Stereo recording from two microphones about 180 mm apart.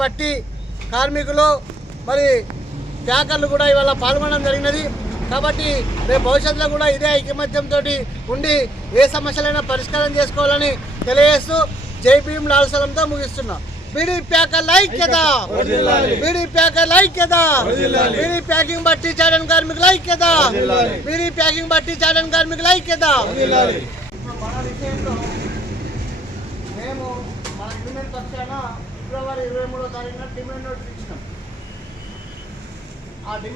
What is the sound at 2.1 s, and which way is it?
Speech, 30° left (ahead or behind).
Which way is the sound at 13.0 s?
30° left (ahead or behind).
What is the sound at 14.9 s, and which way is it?
Speech, 35° left (ahead or behind).